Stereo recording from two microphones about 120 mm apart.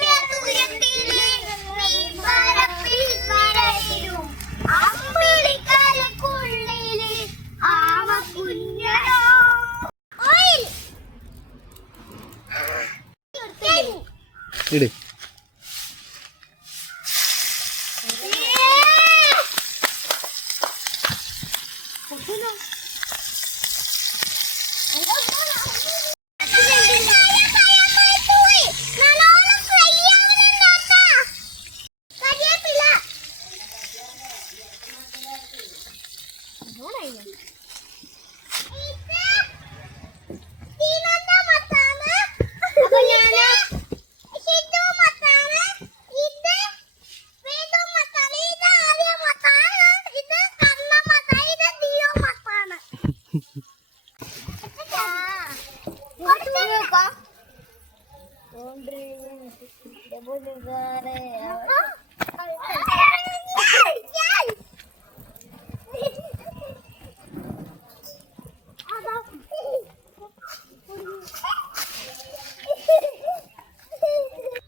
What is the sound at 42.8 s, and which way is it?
Children playing, 45° left (ahead or behind).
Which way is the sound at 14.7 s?
20° left (ahead or behind).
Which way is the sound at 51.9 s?
20° left (ahead or behind).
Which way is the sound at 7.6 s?
10° left (ahead or behind).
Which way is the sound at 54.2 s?
10° left (ahead or behind).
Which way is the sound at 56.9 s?
30° left (ahead or behind).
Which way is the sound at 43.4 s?
30° left (ahead or behind).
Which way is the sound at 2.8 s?
25° right (ahead or behind).